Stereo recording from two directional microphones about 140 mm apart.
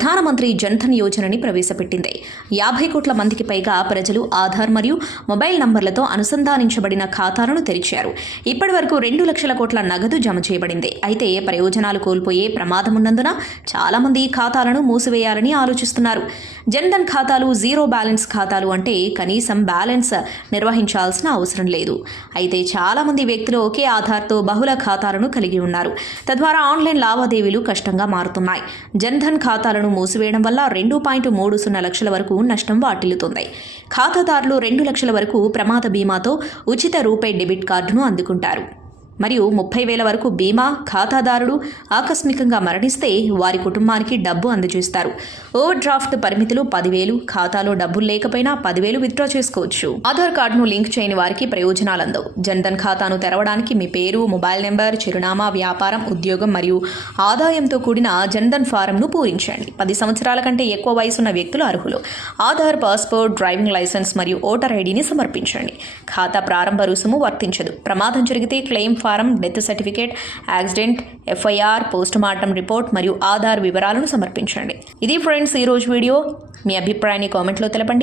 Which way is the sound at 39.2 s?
25° right (ahead or behind).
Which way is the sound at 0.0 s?
25° right (ahead or behind).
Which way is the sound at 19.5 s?
25° right (ahead or behind).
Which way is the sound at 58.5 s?
20° right (ahead or behind).